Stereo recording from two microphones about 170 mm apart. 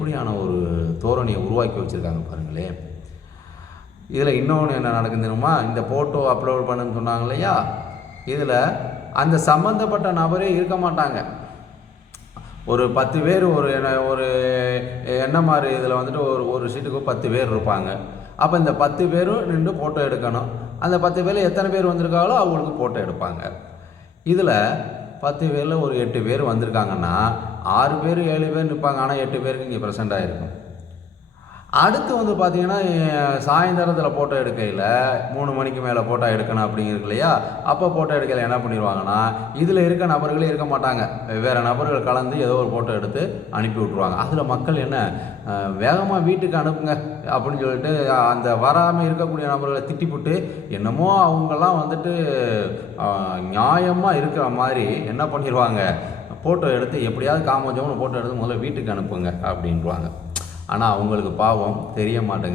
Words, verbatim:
இப்படியான ஒரு தோரணையை உருவாக்கி வச்சுருக்காங்க பாருங்களேன். இதில் இன்னொன்று என்ன நடக்குதுன்னா, இந்த ஃபோட்டோ அப்லோட் பண்ணுன்னு சொன்னாங்க இல்லையா, இதில் அந்த சம்மந்தப்பட்ட நபரே இருக்க மாட்டாங்க. ஒரு பத்து பேர் ஒரு ஒரு என்ன மாதிரி இதில் வந்துட்டு ஒரு ஒரு சீட்டுக்கு பத்து பேர் இருப்பாங்க. அப்போ இந்த பத்து பேரும் நின்று ஃபோட்டோ எடுக்கணும். அந்த பத்து பேரில் எத்தனை பேர் வந்திருக்காங்களோ அவங்களுக்கு ஃபோட்டோ எடுப்பாங்க. இதில் பத்து பேரில் ஒரு எட்டு பேர் வந்திருக்காங்கன்னா ஆறு பேர் ஏழு பேர் நிற்பாங்க. ஆனால் எட்டு பேருக்கு இங்கே ப்ரெசென்ட் ஆகிருக்கும். அடுத்து வந்து பார்த்திங்கன்னா சாயந்தரத்தில் ஃபோட்டோ எடுக்கையில் மூணு மணிக்கு மேலே ஃபோட்டோ எடுக்கணும் அப்படிங்கிறது இல்லையா, அப்போ ஃபோட்டோ எடுக்கையில் என்ன பண்ணிடுவாங்கன்னா, இதில் இருக்க நபர்களே இருக்க மாட்டாங்க, வேறு நபர்கள் கலந்து ஏதோ ஒரு ஃபோட்டோ எடுத்து அனுப்பி விட்ருவாங்க. அதில் மக்கள் என்ன வேகமாக வீட்டுக்கு அனுப்புங்க அப்படின்னு சொல்லிட்டு அந்த வராமல் இருக்கக்கூடிய நபர்களை திட்டிப்புட்டு என்னமோ அவங்கெல்லாம் வந்துட்டு நியாயமாக இருக்கிற மாதிரி என்ன பண்ணிடுவாங்க, ஃபோட்டோ எடுத்து எப்படியாவது காமோஜம்னு ஃபோட்டோ எடுத்து முதல்ல வீட்டுக்கு அனுப்புங்க அப்படின்வாங்க. ஆனால் அவங்களுக்கு பாவம் தெரிய மாட்டேங்குது.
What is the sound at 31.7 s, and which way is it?
Speech, 15° left (ahead or behind).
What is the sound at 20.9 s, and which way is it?
Speech, 15° left (ahead or behind).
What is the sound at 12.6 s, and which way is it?
Mantra, 15° left (ahead or behind).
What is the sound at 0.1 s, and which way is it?
Mantra, 15° left (ahead or behind).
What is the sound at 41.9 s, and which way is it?
A man's voice, 15° left (ahead or behind).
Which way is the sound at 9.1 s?
20° left (ahead or behind).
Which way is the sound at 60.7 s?
10° left (ahead or behind).